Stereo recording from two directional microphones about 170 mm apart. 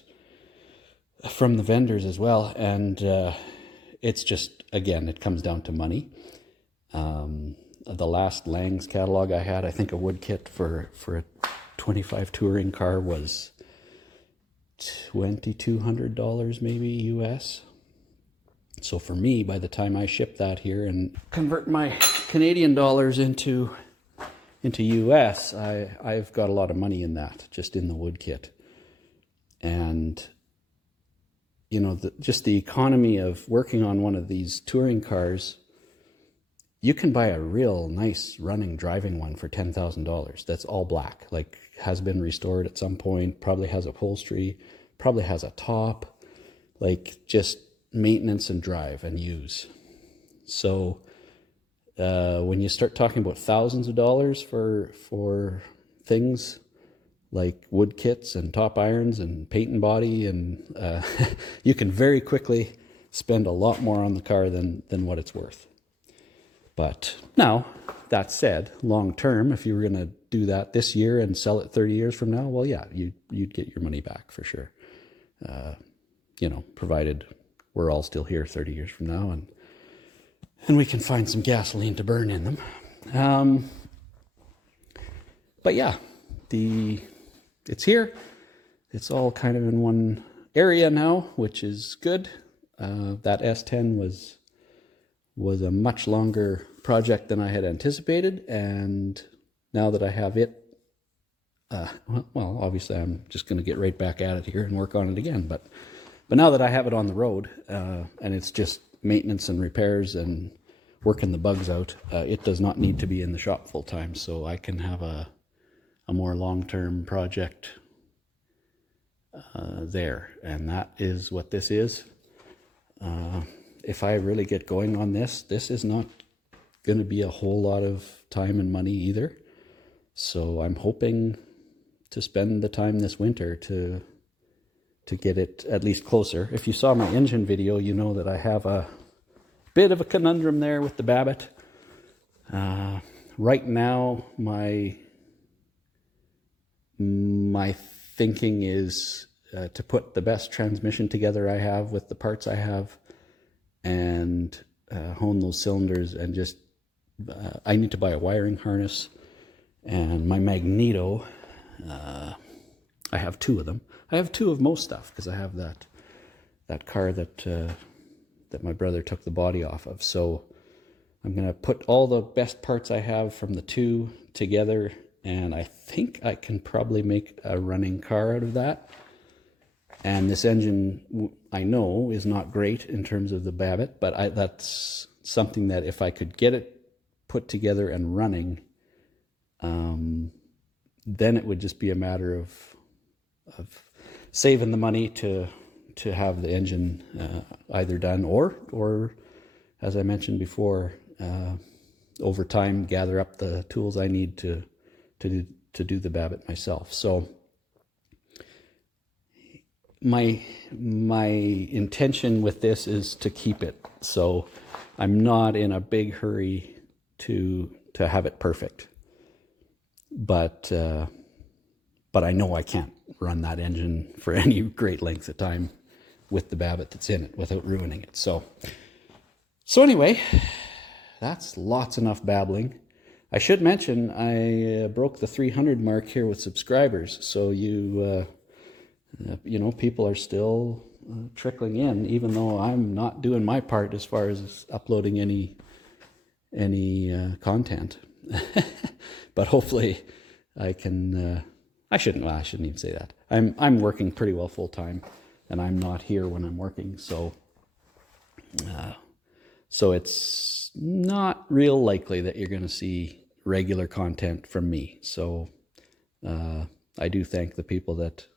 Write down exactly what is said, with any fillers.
from the vendors as well. And uh, it's just, again, it comes down to money. Um, the last Lang's catalog I had, I think a wood kit for, for a twenty-five touring car was twenty-two hundred dollars maybe U S. So for me, by the time I ship that here and convert my Canadian dollars into into U S, I, I've got a lot of money in that, just in the wood kit. And, you know, the, just the economy of working on one of these touring cars, you can buy a real nice running driving one for ten thousand dollars. That's all black, like has been restored at some point, probably has upholstery, probably has a top, like just maintenance and drive and use. So uh, when you start talking about thousands of dollars for for things like wood kits and top irons and paint and body, and uh, you can very quickly spend a lot more on the car than than what it's worth. But now, that said, long term, if you were going to do that this year and sell it thirty years from now, well, yeah, you, you'd get your money back for sure. Uh, you know, provided we're all still here thirty years from now and and we can find some gasoline to burn in them. Um, but yeah, the it's here. It's all kind of in one area now, which is good. Uh, that S ten was was a much longer project than I had anticipated, and now that I have it, uh, well, obviously I'm just going to get right back at it here and work on it again, but but now that I have it on the road, uh, and it's just maintenance and repairs and working the bugs out, uh, it does not need to be in the shop full time, so I can have a, a more long-term project uh, there, and that is what this is. Uh, if I really get going on this, this is not going to be a whole lot of time and money either. So I'm hoping to spend the time this winter to to get it at least closer. If you saw my engine video, you know that I have a bit of a conundrum there with the Babbitt. Uh, right now, my my thinking is uh, to put the best transmission together I have with the parts I have, and uh, hone those cylinders, and just uh, I need to buy a wiring harness, and my magneto, uh, I have two of them. I have two of most stuff because I have that that car that uh, that my brother took the body off of. So I'm gonna put all the best parts I have from the two together, and I think I can probably make a running car out of that. And this engine, I know, is not great in terms of the Babbitt, but I, that's something that if I could get it put together and running, um, then it would just be a matter of of saving the money to to have the engine uh, either done or, or as I mentioned before, uh, over time gather up the tools I need to to do, to do the Babbitt myself. So my my intention with this is to keep it. So I'm not in a big hurry to to have it perfect, but uh, but I know I can't run that engine for any great length of time with the Babbitt that's in it without ruining it. So so anyway, that's lots enough babbling. I should mention I uh, broke the three hundred mark here with subscribers, so you uh, uh, you know, people are still uh, trickling in, even though I'm not doing my part as far as uploading any any uh, content. But hopefully I can uh, I shouldn't well, I shouldn't even say that. I'm I'm working pretty well full time, and I'm not here when I'm working, so uh, so it's not real likely that you're going to see regular content from me. So uh, I do thank the people that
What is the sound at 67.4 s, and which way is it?
Speech, 15° left (ahead or behind).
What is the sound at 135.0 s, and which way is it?
Speech, 20° left (ahead or behind).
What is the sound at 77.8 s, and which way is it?
Speech, 20° left (ahead or behind).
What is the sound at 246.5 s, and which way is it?
Speech, 25° left (ahead or behind).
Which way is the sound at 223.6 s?
15° left (ahead or behind).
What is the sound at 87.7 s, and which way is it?
Speech, 20° left (ahead or behind).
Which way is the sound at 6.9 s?
25° left (ahead or behind).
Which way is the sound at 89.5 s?
20° left (ahead or behind).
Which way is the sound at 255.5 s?
10° left (ahead or behind).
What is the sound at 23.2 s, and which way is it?
Speech, 35° left (ahead or behind).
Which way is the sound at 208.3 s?
30° left (ahead or behind).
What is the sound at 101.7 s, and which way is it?
Speech, 20° left (ahead or behind).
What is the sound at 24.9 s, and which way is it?
Speech, 10° left (ahead or behind).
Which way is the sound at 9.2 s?
Centre (ahead or behind).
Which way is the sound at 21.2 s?
15° right (ahead or behind).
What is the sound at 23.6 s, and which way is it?
Speech, 15° left (ahead or behind).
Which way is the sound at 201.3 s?
20° left (ahead or behind).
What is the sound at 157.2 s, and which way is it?
Speech, 25° left (ahead or behind).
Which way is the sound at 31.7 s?
20° left (ahead or behind).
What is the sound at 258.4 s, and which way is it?
Speech, 10° left (ahead or behind).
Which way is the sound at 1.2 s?
30° left (ahead or behind).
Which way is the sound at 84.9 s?
20° left (ahead or behind).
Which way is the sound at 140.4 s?
Centre (ahead or behind).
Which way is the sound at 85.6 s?
25° left (ahead or behind).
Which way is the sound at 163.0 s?
10° left (ahead or behind).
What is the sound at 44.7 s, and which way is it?
Speech, 25° left (ahead or behind).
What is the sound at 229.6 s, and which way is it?
Speech, 30° left (ahead or behind).